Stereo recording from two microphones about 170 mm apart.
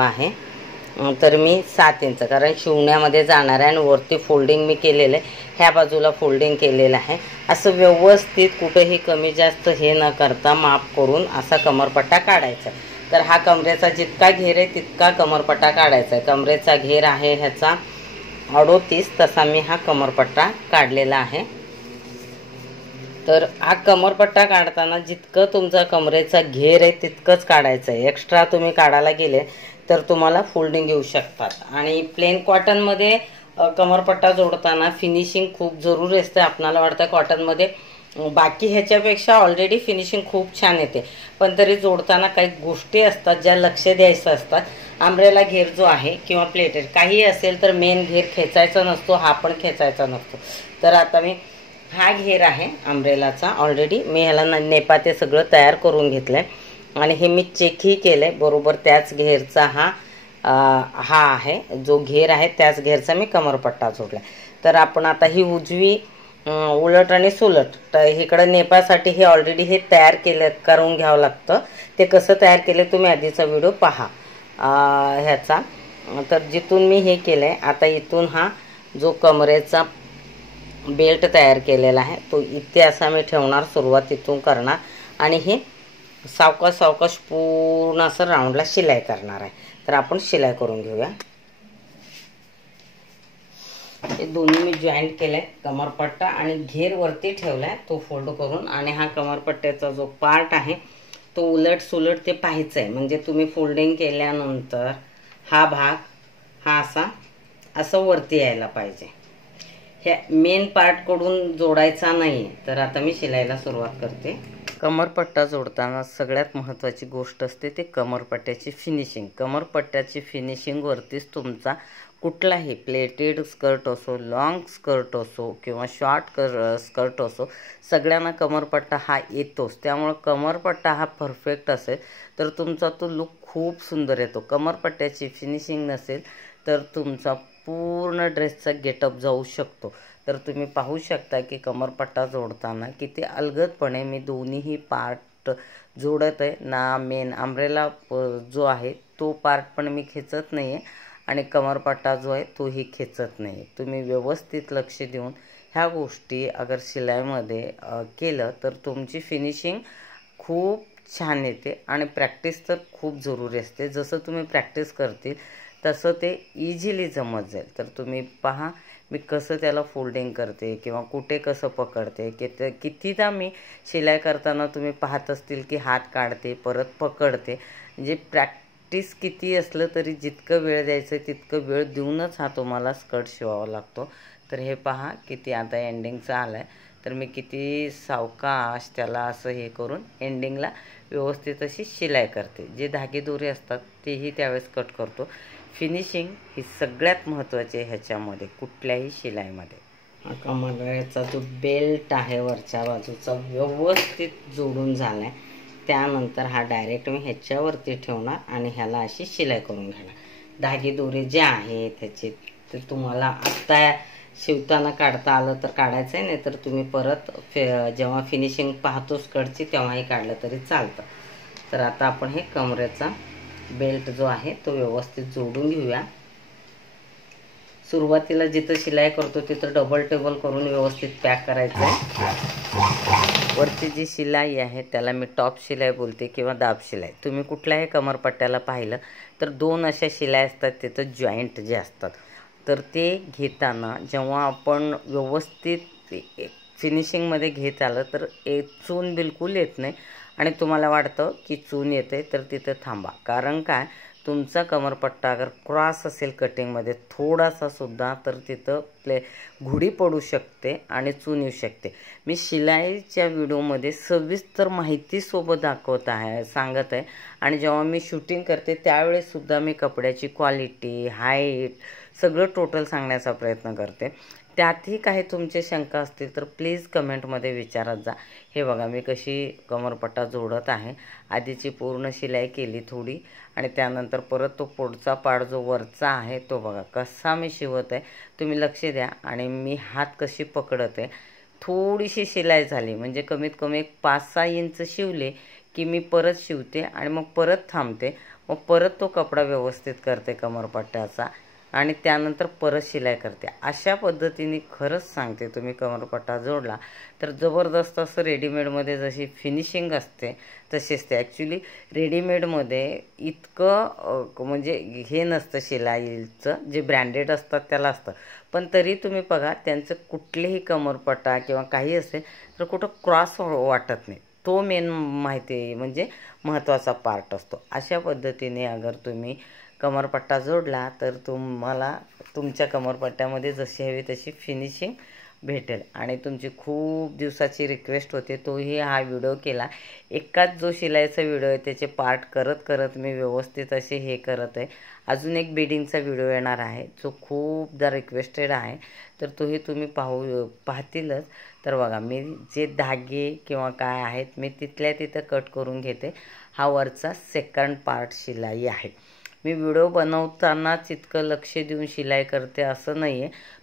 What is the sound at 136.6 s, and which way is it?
Speech, 15° left (ahead or behind).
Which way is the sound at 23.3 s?
25° left (ahead or behind).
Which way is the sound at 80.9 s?
25° left (ahead or behind).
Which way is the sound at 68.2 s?
20° left (ahead or behind).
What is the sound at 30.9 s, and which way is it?
Speech, 25° left (ahead or behind).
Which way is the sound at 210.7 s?
35° left (ahead or behind).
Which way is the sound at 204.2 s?
40° left (ahead or behind).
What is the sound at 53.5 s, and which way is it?
Speech, 25° left (ahead or behind).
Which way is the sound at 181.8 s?
20° left (ahead or behind).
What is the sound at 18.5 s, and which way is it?
Speech, 15° left (ahead or behind).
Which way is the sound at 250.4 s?
10° left (ahead or behind).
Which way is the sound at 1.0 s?
15° left (ahead or behind).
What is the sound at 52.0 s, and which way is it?
A woman's voice, 55° left (ahead or behind).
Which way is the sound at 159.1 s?
15° left (ahead or behind).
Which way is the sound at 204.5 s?
40° left (ahead or behind).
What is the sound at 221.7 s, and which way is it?
Speech, 25° left (ahead or behind).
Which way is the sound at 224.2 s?
25° left (ahead or behind).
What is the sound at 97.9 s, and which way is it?
Speech, 30° left (ahead or behind).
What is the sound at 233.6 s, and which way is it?
Speech, 15° left (ahead or behind).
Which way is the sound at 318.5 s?
10° left (ahead or behind).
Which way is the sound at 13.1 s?
25° left (ahead or behind).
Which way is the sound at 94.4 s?
25° left (ahead or behind).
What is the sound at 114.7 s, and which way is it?
Speech, 15° left (ahead or behind).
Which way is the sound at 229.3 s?
25° left (ahead or behind).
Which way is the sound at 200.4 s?
40° left (ahead or behind).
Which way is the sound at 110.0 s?
35° left (ahead or behind).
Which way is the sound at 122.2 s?
25° left (ahead or behind).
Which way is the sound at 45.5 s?
55° left (ahead or behind).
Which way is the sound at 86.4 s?
30° left (ahead or behind).